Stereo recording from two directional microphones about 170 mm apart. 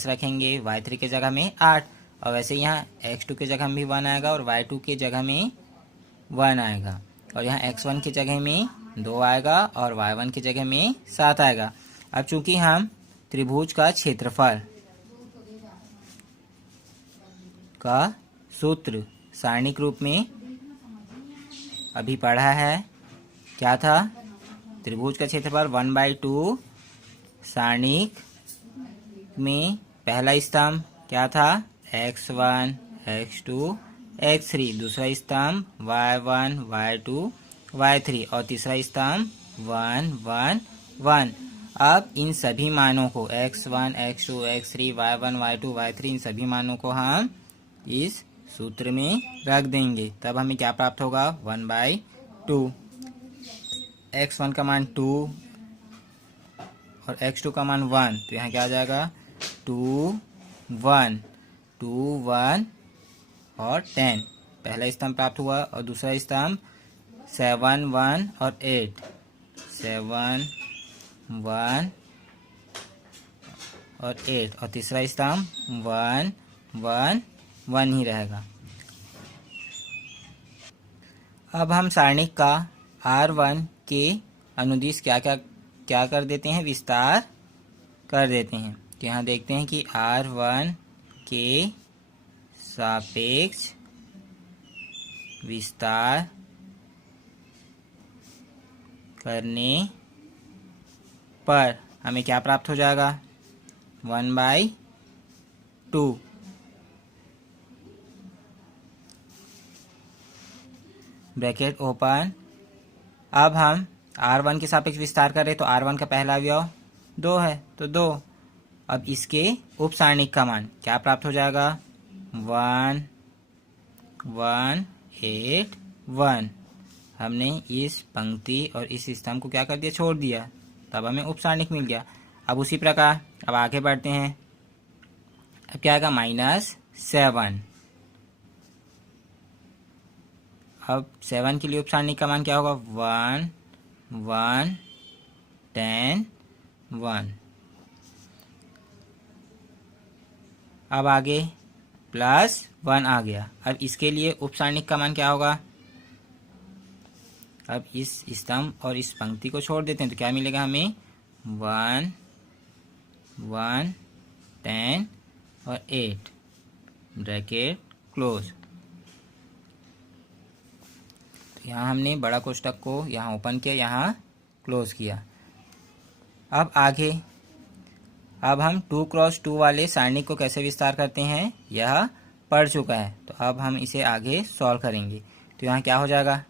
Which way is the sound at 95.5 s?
15° right (ahead or behind).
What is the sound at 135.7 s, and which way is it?
A man's voice, 15° right (ahead or behind).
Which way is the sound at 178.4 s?
15° right (ahead or behind).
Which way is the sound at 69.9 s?
15° right (ahead or behind).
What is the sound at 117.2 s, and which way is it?
A man's voice, 15° right (ahead or behind).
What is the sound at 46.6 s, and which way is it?
Speech, 20° right (ahead or behind).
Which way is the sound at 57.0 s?
20° right (ahead or behind).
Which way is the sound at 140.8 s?
15° right (ahead or behind).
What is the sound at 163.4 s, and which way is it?
Speech, 10° right (ahead or behind).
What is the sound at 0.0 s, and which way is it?
A man's voice, 15° right (ahead or behind).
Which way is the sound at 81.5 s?
15° right (ahead or behind).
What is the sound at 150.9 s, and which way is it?
Speech, 10° right (ahead or behind).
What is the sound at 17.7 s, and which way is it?
Speech, 20° right (ahead or behind).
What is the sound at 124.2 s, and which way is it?
A man's voice, 15° right (ahead or behind).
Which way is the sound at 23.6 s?
15° right (ahead or behind).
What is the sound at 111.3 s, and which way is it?
Speech, 15° right (ahead or behind).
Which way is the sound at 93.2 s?
15° right (ahead or behind).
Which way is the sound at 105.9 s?
20° right (ahead or behind).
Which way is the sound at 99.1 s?
15° right (ahead or behind).